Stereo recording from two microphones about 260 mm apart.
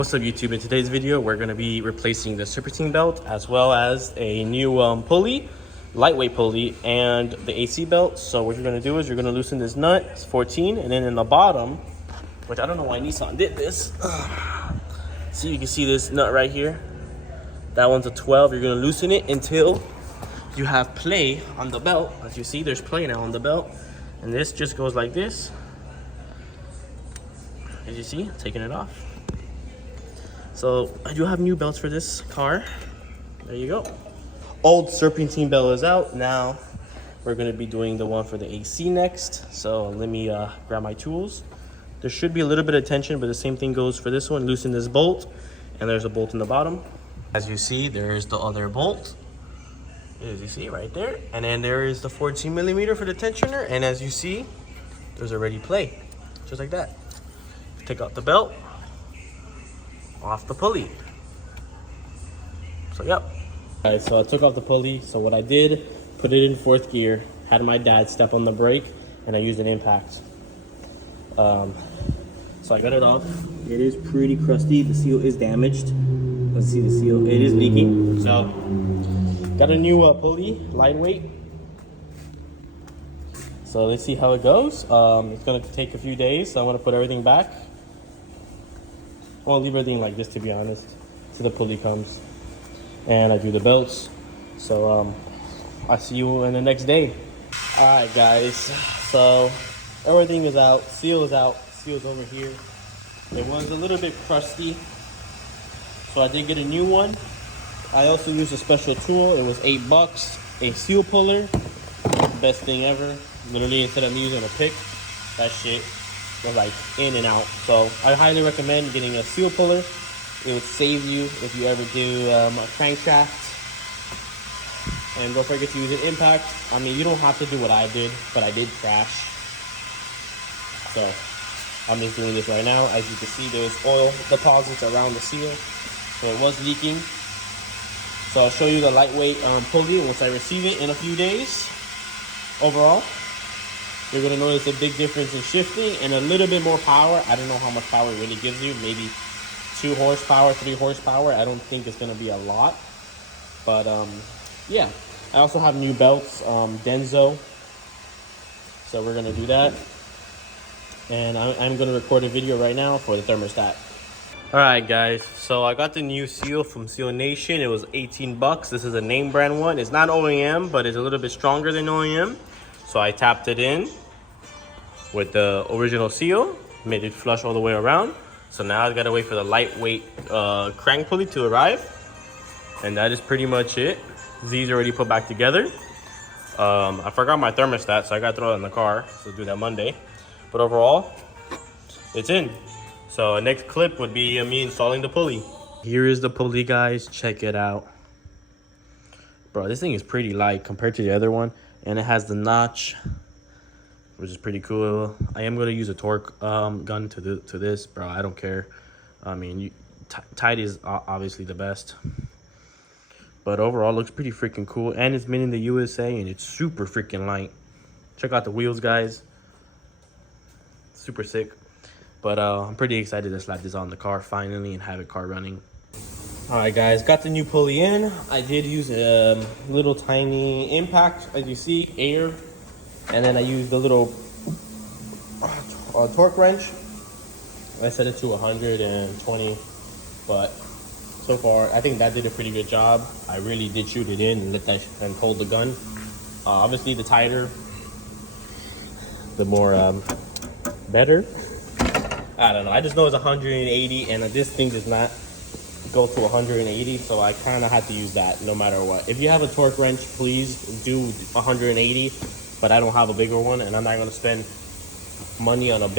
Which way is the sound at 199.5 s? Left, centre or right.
Centre.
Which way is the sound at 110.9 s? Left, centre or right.
Left.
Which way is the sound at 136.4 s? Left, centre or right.
Left.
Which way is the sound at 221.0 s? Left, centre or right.
Centre.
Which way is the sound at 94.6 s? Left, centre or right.
Left.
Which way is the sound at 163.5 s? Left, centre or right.
Left.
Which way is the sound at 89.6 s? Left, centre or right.
Centre.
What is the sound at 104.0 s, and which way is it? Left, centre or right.
Speech, left.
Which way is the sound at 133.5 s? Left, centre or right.
Left.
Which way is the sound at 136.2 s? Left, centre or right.
Left.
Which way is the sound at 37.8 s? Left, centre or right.
Centre.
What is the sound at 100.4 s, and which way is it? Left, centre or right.
A man's voice, left.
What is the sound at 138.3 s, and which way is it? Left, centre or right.
Speech, left.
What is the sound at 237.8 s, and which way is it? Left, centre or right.
Speech, centre.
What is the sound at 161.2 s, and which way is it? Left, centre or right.
A man's voice, left.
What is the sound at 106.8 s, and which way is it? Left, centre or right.
A man's voice, left.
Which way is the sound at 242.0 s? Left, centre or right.
Centre.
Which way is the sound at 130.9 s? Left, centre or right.
Left.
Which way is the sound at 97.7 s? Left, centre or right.
Left.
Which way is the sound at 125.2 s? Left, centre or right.
Left.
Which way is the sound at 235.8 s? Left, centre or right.
Left.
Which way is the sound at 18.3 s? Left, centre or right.
Centre.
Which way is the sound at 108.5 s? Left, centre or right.
Left.